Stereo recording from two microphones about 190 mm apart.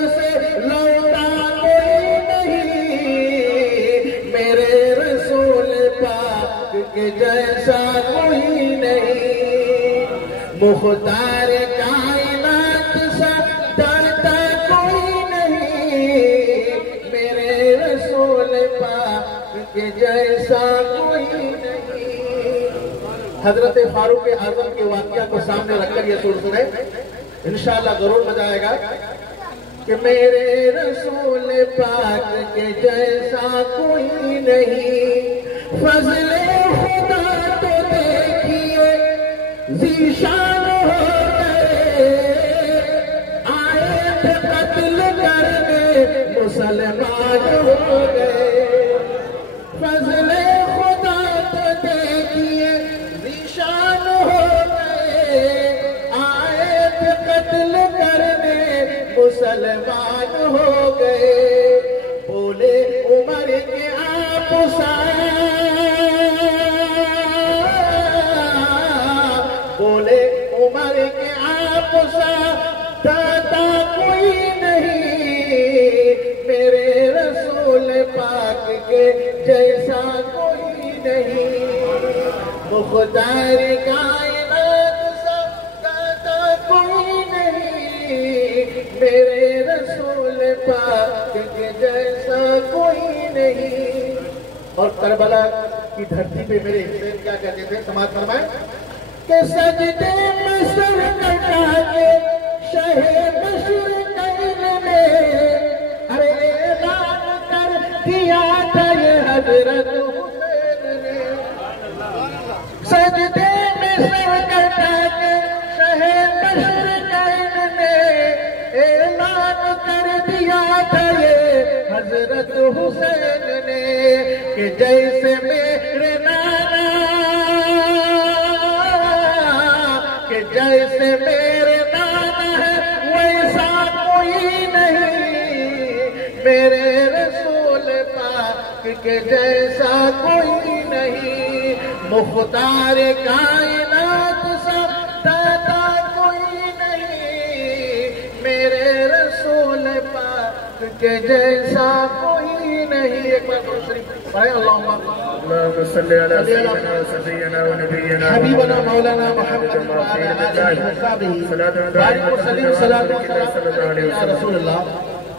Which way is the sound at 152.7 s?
50° left (ahead or behind).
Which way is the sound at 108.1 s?
50° left (ahead or behind).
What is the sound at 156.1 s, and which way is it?
A man's voice, 50° left (ahead or behind).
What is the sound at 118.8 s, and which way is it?
Music, 55° left (ahead or behind).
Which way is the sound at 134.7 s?
50° left (ahead or behind).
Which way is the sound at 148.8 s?
55° left (ahead or behind).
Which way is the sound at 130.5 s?
50° left (ahead or behind).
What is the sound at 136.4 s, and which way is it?
Music, 55° left (ahead or behind).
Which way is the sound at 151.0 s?
50° left (ahead or behind).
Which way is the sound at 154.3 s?
50° left (ahead or behind).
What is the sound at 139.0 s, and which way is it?
Music, 50° left (ahead or behind).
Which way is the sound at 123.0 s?
50° left (ahead or behind).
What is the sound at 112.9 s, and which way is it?
Music, 55° left (ahead or behind).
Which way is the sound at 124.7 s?
55° left (ahead or behind).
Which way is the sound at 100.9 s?
55° left (ahead or behind).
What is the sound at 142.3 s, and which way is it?
Music, 55° left (ahead or behind).